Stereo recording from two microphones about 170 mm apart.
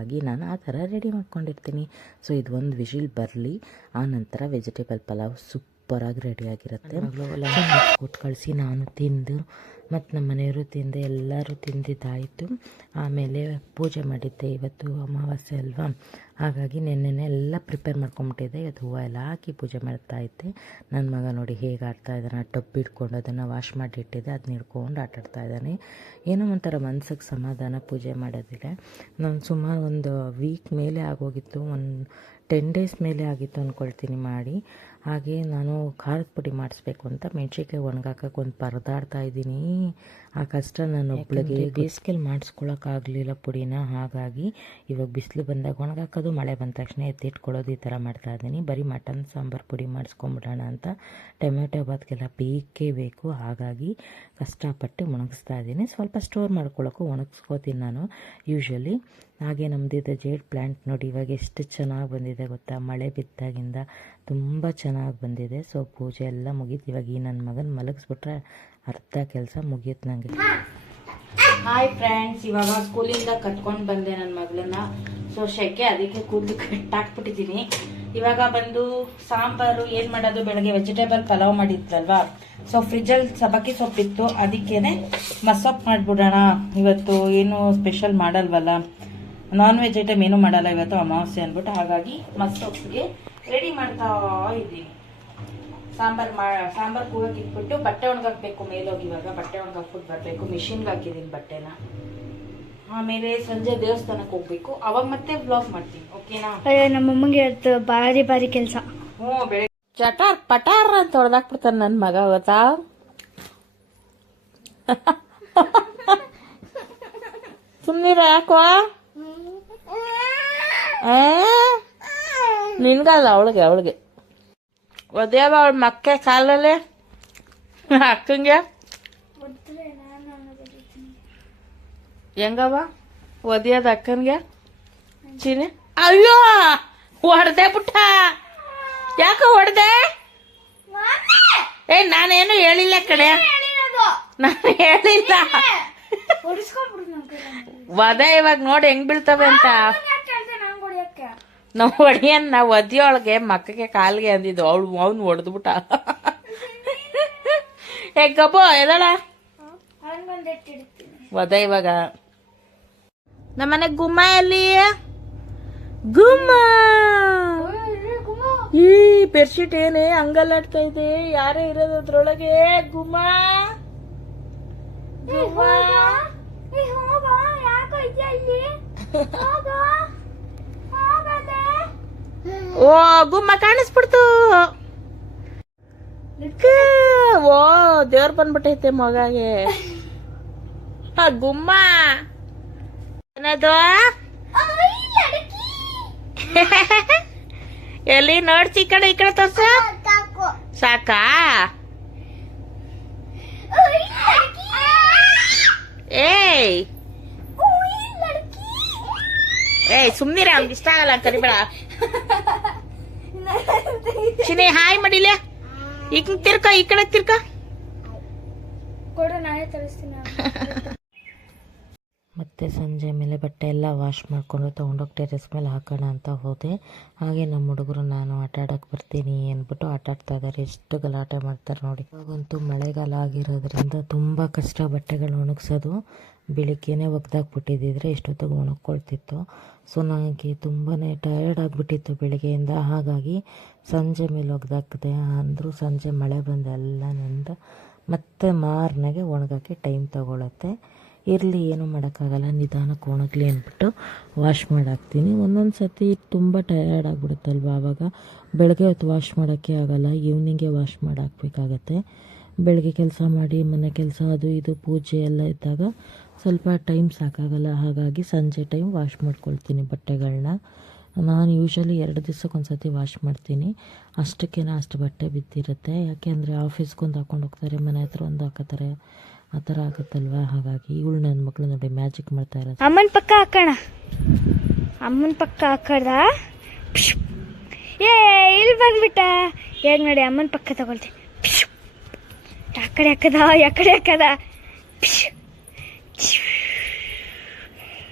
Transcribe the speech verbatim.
ಹಾಗೆ ನಾನು ಆ ಥರ ರೆಡಿ ಮಾಡ್ಕೊಂಡಿರ್ತೀನಿ. ಸೊ ಇದು ಒಂದು ವಿಷಿಲ್ ಬರಲಿ, ಆ ನಂತರ ವೆಜಿಟೇಬಲ್ ಪಲಾವ್ ಸೂಪರಾಗಿ ರೆಡಿಯಾಗಿರುತ್ತೆ. ಕೊಟ್ಟು ಕಳಿಸಿ ನಾನು ತಿಂದು ಮತ್ತು ನಮ್ಮ ಮನೆಯವರು ತಿಂದು ಎಲ್ಲರೂ ತಿಂದಿದ್ದಾಯಿತು. ಆಮೇಲೆ ಪೂಜೆ ಮಾಡಿದ್ದೆ, ಇವತ್ತು ಅಮಾವಾಸ್ಯೆ ಅಲ್ವಾ, ಹಾಗಾಗಿ ನೆನ್ನೆನೆ ಎಲ್ಲ ಪ್ರಿಪೇರ್ ಮಾಡ್ಕೊಂಬಿಟ್ಟಿದ್ದೆ. ಇವತ್ತು ಹೂವು ಎಲ್ಲ ಹಾಕಿ ಪೂಜೆ ಮಾಡ್ತಾಯಿದ್ದೆ. ನನ್ನ ಮಗ ನೋಡಿ ಹೇಗೆ ಆಡ್ತಾ ಇದ್ದಾನೆ, ಟಬ್ ಇಟ್ಕೊಂಡು ಅದನ್ನು ವಾಶ್ ಮಾಡಿ ಇಟ್ಟಿದ್ದೆ, ಅದನ್ನ ಹಿಡ್ಕೊಂಡು ಆಟಾಡ್ತಾ ಇದ್ದಾನೆ. ಏನೋ ಒಂಥರ ಮನ್ಸಿಗೆ ಸಮಾಧಾನ ಪೂಜೆ ಮಾಡೋದಿಲ್ಲ. ನಾನು ಸುಮಾರು ಒಂದು ವೀಕ್ ಮೇಲೆ ಆಗೋಗಿತ್ತು, ಒಂದು ಟೆನ್ ಡೇಸ್ ಮೇಲೆ ಆಗಿತ್ತು ಅಂದ್ಕೊಳ್ತೀನಿ ಮಾಡಿ. ಹಾಗೆ ನಾನು ಖಾರದ ಪುಡಿ ಮಾಡಿಸ್ಬೇಕು ಅಂತ ಮೆಣ್ಸಿನ್ಕಾಯಿ ಒಣಗಾಕಕ್ಕೆ ಒಂದು ಪರದಾಡ್ತಾ ಇದ್ದೀನಿ. ಆ ಕಷ್ಟ ನಾನು ಒಬ್ಬಳಿಗೆ ಬೇಸಿಗೆಯಲ್ಲಿ ಮಾಡಿಸ್ಕೊಳಕ್ಕಾಗಲಿಲ್ಲ ಪುಡಿನ. ಹಾಗಾಗಿ ಇವಾಗ ಬಿಸಿಲು ಬಂದಾಗ ಒಣಗಾಕೋದು, ಮಳೆ ಬಂದ ತಕ್ಷಣ ಎತ್ತಿಟ್ಕೊಳ್ಳೋದು, ಈ ಥರ ಮಾಡ್ತಾ ಇದ್ದೀನಿ. ಬರೀ ಮಟನ್ ಸಾಂಬಾರು ಪುಡಿ ಮಾಡಿಸ್ಕೊಂಬಿಡೋಣ ಅಂತ. ಟೊಮೆಟೊ ಬಾತ್ಗೆಲ್ಲ ಬೇಕೇ ಬೇಕು, ಹಾಗಾಗಿ ಕಷ್ಟಪಟ್ಟು ಒಣಗಿಸ್ತಾ ಇದ್ದೀನಿ. ಸ್ವಲ್ಪ ಸ್ಟೋರ್ ಮಾಡ್ಕೊಳ್ಳೋಕ್ಕೂ ಒಣಗಿಸ್ಕೋತೀನಿ ನಾನು ಯೂಶ್ವಲಿ. ಹಾಗೆ ನಮ್ಮದಿದ್ದ ಜೇಡ್ ಪ್ಲ್ಯಾಂಟ್ ನೋಡಿ ಇವಾಗ ಎಷ್ಟು ಚೆನ್ನಾಗಿ ಬಂದಿದೆ ಗೊತ್ತಾ, ಮಳೆ ಬಿದ್ದಾಗಿಂದ ತುಂಬ ಚೆನ್ನಾಗಿ ಬಂದಿದೆ. ಸೊ ಪೂಜೆ ಎಲ್ಲ ಮುಗೀತು. ಇವಾಗ ಈ ನನ್ನ ಮಗನ ಮಲಗಿಸ್ಬಿಟ್ರೆ ಅರ್ಧ ಕೆಲಸ ಮುಗಿಯುತ್ತೆ ನನಗೆ. ಹಾಯ್ ಫ್ರೆಂಡ್ಸ್, ಇವಾಗ ಸ್ಕೂಲಿಂದ ಕಟ್ಕೊಂಡು ಬಂದೆ ನನ್ನ ಮಗಳನ್ನ. ಸೊ ಶೆಕೆ, ಅದಕ್ಕೆ ಕೂದಲು ಕಟ್ಟಾಕ್ಬಿಟ್ಟಿದ್ದೀನಿ. ಇವಾಗ ಬಂದು ಸಾಂಬಾರು ಏನು ಮಾಡೋದು, ಬೆಳಗ್ಗೆ ವೆಜಿಟೇಬಲ್ ಪಲಾವ್ ಮಾಡಿದ್ಲಲ್ವಾ, ಸೊ ಫ್ರಿಜ್ಜಲ್ಲಿ ಸಬ್ಬಕ್ಕಿ ಸೊಪ್ಪಿತ್ತು, ಅದಕ್ಕೇನೆ ಮಸೊಪ್ಪು ಮಾಡಿಬಿಡೋಣ. ಇವತ್ತು ಏನು ಸ್ಪೆಷಲ್ ಮಾಡಲ್ವಲ್ಲ, ನಾನ್ ವೆಜ್ ಐಟಮ್ ಏನೂ ಮಾಡಲ್ಲ ಇವತ್ತು ಅಮಾವಾಸ್ಯೆ ಅಂದ್ಬಿಟ್ಟು, ಹಾಗಾಗಿ ಮಸೊಪ್ಪಿಗೆ ರೆಡಿ ಮಾಡ್ತಾ ಇದ್ದೀನಿ. ಸಾಂಬಾರು ಮಾ ಸಾಂಬಾರು ಕೂಗಕ್ಕೆ ಇಟ್ಬಿಟ್ಟು ಬಟ್ಟೆ ಒಣಗಾಕ್ಬೇಕು ಮೇಲೋಗಿ. ಇವಾಗ ಬಟ್ಟೆ ಒಣಗಾಕ್ಬಿಟ್ಟು ಬರಬೇಕು, ಮಿಷಿನ್ಗೆ ಹಾಕಿದ್ದೀನಿ ಬಟ್ಟೆನ. ಆಮೇಲೆ ಸಂಜೆ ದೇವಸ್ಥಾನಕ್ಕೆ ಹೋಗ್ಬೇಕು, ಅವಾಗ ಮತ್ತೆ ವ್ಲಾಗ್ ಮಾಡ್ತೀನಿ, ಓಕೆನಾ? ನಮ್ಮಮ್ಮಗೆ ಭಾರಿ ಭಾರಿ ಕೆಲಸ. ಹ್ಞೂ, ಬೆಳಗ್ಗೆ ಚಟಾರ್ ಪಟಾರ್ ಅಂತ ಹೊಡೆದಾಕ್ಬಿಡ್ತಾನೆ ನನ್ನ ಮಗ, ಗೊತ್ತಾ? ಸುಮ್ಮನಿರ, ಯಾಕೋ ನಿನ್ಗಲ್ಲ, ಅವಳಿಗೆ ಅವಳಿಗೆ ಒದೇವ ಅವಳ ಮಕ್ಕೆ ಕಾಲಲ್ಲೇ ಅಕ್ಕಂಗೆ ಹೆಂಗವ ಒದಿಯೋದು ಅಕ್ಕನ್ಗೆ ಚೀನಿ. ಅಯ್ಯೋ ಹೊಡೆದೆ ಪುಟ್ಟ, ಯಾಕ ಹೊಡೆದೆ? ಏ ನಾನೇನು ಹೇಳಿಲ್ಲ ಕಡೆ, ನಾನು ಹೇಳಿಲ್ಲ. ಒದೆ ಇವಾಗ ನೋಡಿ ಹೆಂಗ್ ಬೀಳ್ತವೆ ಅಂತ. ನಾವು ಹೊಡಿಯನ್ ನಾವು ಒದಿಯೊಳಗೆ ಮಕ್ಕಗೆ ಕಾಲಿಗೆ ಅಂದಿದ್ದು, ಅವಳು ಅವ್ನು ಹೊಡೆದ್ಬಿಟ್ಟ. ಏ ಗಬ್ಬು ಎದಳ ಒದ ಇವಾಗ. ನಮ್ಮನೆ ಗುಮ್ಮ ಎಲ್ಲಿ? ಗುಮ್ಮ ಈ ಬೆಡ್ಶೀಟ್ ಏನೇ ಹಂಗಲ್ಲಾಡ್ತಾ ಇದೆ, ಯಾರೇ ಇರೋದು ಅದ್ರೊಳಗೆ? ಗುಮ್ಮ ಗುಮ್ಮ ಓ ಗುಮ್ಮ ಕಾಣಿಸ್ಬಿಡ್ತು. ಓ ದೇವ್ರ ಬಂದ್ಬಿಟ್ಟೈತೆ ಮಗಾಗೆ. ಗುಮ್ಮ ಏನದು? ಎಲ್ಲಿ ನೋಡ್ಸಿ, ಈ ಕಡೆ ಈ ಕಡೆ ತೋರ್ಸ. ಸಾಕಾ? ಏಯ್ ಏಯ್ ಸುಮ್ನಿರ, ಅವ್ನಿಗೆ ಇಷ್ಟ ಆಗಲ್ಲ ಕರಿಬೇಡ. ಚಿನಿ ಹಾಯ್ ಮಾಡಿಲ್ಲ, ಈಗ ತಿರ್ಕ, ಈ ಕಡೆ ತಿರ್ಕ ಕೊಡು, ನಾನೇ ತರಿಸ್ತೀನಿ. ಮತ್ತೆ ಸಂಜೆ ಮೇಲೆ ಬಟ್ಟೆ ಎಲ್ಲ ವಾಶ್ ಮಾಡಿಕೊಂಡು ತೊಗೊಂಡೋಗಿ ಟೆರೆಸ್ ಮೇಲೆ ಹಾಕೋಣ ಅಂತ ಹೋದೆ. ಹಾಗೆ ನಮ್ಮ ಹುಡುಗರು ನಾನು ಆಟ ಆಡೋಕ್ಕೆ ಬರ್ತೀನಿ ಅಂದ್ಬಿಟ್ಟು ಆಟ ಆಡ್ತಾ ಇದ್ದಾರೆ. ಎಷ್ಟು ಗಲಾಟೆ ಮಾಡ್ತಾರೆ ನೋಡಿ. ಇವಾಗಂತೂ ಮಳೆಗಾಲ ಆಗಿರೋದ್ರಿಂದ ತುಂಬ ಕಷ್ಟ ಬಟ್ಟೆಗಳು ಒಣಗಿಸೋದು. ಬೆಳಿಗ್ಗೆನೇ ಒಗ್ದಾಕ್ಬಿಟ್ಟಿದ್ದಿದ್ರೆ ಎಷ್ಟೊತ್ತಿಗೆ ಒಣಗ್ಕೊಳ್ತಿತ್ತು. ಸೊ ನನಗೆ ತುಂಬಾ ಟಯರ್ಡ್ ಆಗಿಬಿಟ್ಟಿತ್ತು ಬೆಳಿಗ್ಗೆಯಿಂದ, ಹಾಗಾಗಿ ಸಂಜೆ ಮೇಲೆ ಒಗ್ದಾಕಿದೆ. ಅಂದರೂ ಸಂಜೆ ಮಳೆ ಬಂದು ಎಲ್ಲ ನೆಂದು ಮತ್ತೆ ಮಾರನೆಗೆ ಒಣಗೋಕ್ಕೆ ಟೈಮ್ ತಗೊಳುತ್ತೆ. ಇರಲಿ, ಏನೂ ಮಾಡೋಕ್ಕಾಗಲ್ಲ, ನಿಧಾನಕ್ಕೆ ಒಣಗಲಿ ಅಂದ್ಬಿಟ್ಟು ವಾಶ್ ಮಾಡಾಕ್ತೀನಿ. ಒಂದೊಂದು ಸತಿ ತುಂಬ ಟಯರ್ಡ್ ಆಗಿಬಿಡುತ್ತಲ್ವ, ಆವಾಗ ಬೆಳಗ್ಗೆ ಹೊತ್ತು ವಾಶ್ ಮಾಡೋಕ್ಕೆ ಆಗಲ್ಲ, ಈವ್ನಿಂಗೇ ವಾಶ್ ಮಾಡಾಕಬೇಕಾಗತ್ತೆ. ಬೆಳಗ್ಗೆ ಕೆಲಸ ಮಾಡಿ ಮನೆ ಕೆಲಸ ಅದು ಇದು ಪೂಜೆ ಎಲ್ಲ ಇದ್ದಾಗ ಸ್ವಲ್ಪ ಟೈಮ್ ಸಾಕಾಗಲ್ಲ, ಹಾಗಾಗಿ ಸಂಜೆ ಟೈಮ್ ವಾಶ್ ಮಾಡ್ಕೊಳ್ತೀನಿ ಬಟ್ಟೆಗಳನ್ನ. ನಾನು ಯೂಶ್ವಲಿ ಎರಡು ದಿವ್ಸಕ್ಕೊಂದು ಸತಿ ವಾಶ್ ಮಾಡ್ತೀನಿ, ಅಷ್ಟಕ್ಕೇ ಅಷ್ಟು ಬಟ್ಟೆ ಬಿದ್ದಿರುತ್ತೆ. ಯಾಕೆಂದರೆ ಆಫೀಸ್ಗೊಂದು ಹಾಕೊಂಡು ಹೋಗ್ತಾರೆ, ಮನೆ ಹತ್ರ ಒಂದು ಹಾಕೋತಾರೆ, ಆ ಥರ ಆಗುತ್ತಲ್ವ. ಹಾಗಾಗಿ ಇವಳು ನನ್ನ ಮಕ್ಕಳು ನೋಡಿ ಮ್ಯಾಜಿಕ್ ಮಾಡ್ತಾ ಇರೋದು. ಅಮ್ಮನ ಪಕ್ಕ ಹಾಕೋಣ, ಅಮ್ಮನ ಪಕ್ಕ ಹಾಕೋದ. ಏ ಇಲ್ಲಿ ಬಂದ್ಬಿಟ್ಟ, ಹೇಗೆ ನೋಡಿ ಅಮ್ಮನ ಪಕ್ಕ ತಗೊಳ್ತೀನಿ. ಆ ಕಡೆ ಹಾಕದ, ಆ ಕಡೆ ಹಾಕದ.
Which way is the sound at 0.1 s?
15° right (ahead or behind).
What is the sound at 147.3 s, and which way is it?
A woman's voice, 5° right (ahead or behind).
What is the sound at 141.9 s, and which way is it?
Speech, 10° right (ahead or behind).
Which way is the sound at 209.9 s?
15° left (ahead or behind).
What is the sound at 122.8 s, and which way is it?
A woman's voice, 20° right (ahead or behind).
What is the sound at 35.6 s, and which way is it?
Speech, 5° left (ahead or behind).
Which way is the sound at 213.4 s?
10° right (ahead or behind).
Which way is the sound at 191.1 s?
15° right (ahead or behind).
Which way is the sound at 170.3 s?
35° left (ahead or behind).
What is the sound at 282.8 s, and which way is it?
Speech, 15° left (ahead or behind).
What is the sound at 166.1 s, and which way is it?
Speech, centre (ahead or behind).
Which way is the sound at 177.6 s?
45° right (ahead or behind).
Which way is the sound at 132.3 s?
5° left (ahead or behind).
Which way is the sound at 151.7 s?
Centre (ahead or behind).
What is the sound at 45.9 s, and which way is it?
Speech, 10° right (ahead or behind).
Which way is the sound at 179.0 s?
45° left (ahead or behind).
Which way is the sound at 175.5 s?
45° left (ahead or behind).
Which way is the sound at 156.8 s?
10° right (ahead or behind).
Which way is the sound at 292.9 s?
10° left (ahead or behind).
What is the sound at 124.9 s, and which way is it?
Speech, centre (ahead or behind).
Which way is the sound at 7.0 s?
5° right (ahead or behind).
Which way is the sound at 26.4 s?
5° right (ahead or behind).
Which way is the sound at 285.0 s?
5° left (ahead or behind).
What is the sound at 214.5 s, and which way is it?
A woman's voice, 5° left (ahead or behind).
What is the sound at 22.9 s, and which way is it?
Speech, 20° right (ahead or behind).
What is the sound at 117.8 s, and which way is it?
A woman's voice, 20° right (ahead or behind).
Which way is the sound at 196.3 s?
5° left (ahead or behind).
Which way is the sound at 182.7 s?
Centre (ahead or behind).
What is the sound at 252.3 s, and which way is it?
Speech, 30° right (ahead or behind).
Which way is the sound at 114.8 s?
25° right (ahead or behind).